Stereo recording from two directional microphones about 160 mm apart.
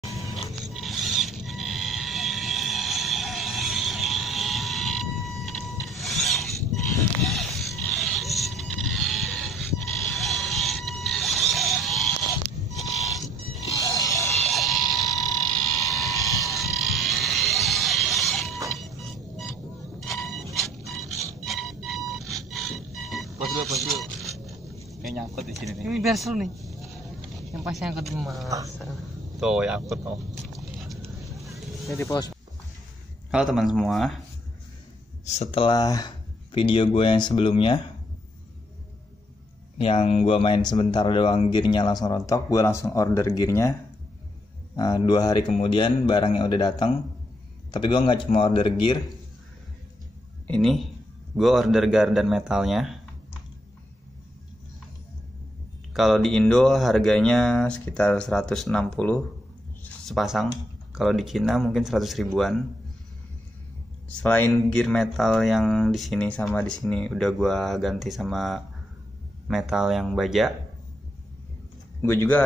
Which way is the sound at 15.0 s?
25° left (ahead or behind).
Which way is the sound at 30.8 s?
Centre (ahead or behind).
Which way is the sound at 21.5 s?
Centre (ahead or behind).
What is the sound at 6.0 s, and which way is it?
Zipper, centre (ahead or behind).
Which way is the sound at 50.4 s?
5° left (ahead or behind).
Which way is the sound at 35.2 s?
45° left (ahead or behind).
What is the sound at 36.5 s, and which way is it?
Speech, 35° left (ahead or behind).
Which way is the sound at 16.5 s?
Centre (ahead or behind).